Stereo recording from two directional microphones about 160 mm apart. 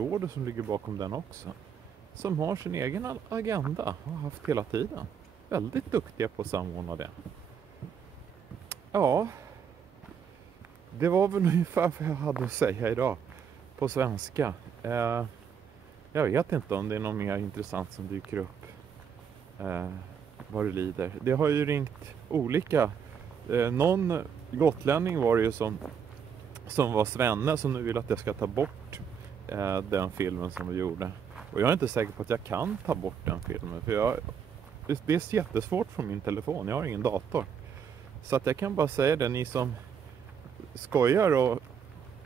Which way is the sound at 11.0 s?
15° right (ahead or behind).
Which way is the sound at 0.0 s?
20° right (ahead or behind).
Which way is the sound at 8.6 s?
20° right (ahead or behind).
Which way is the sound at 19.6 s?
15° right (ahead or behind).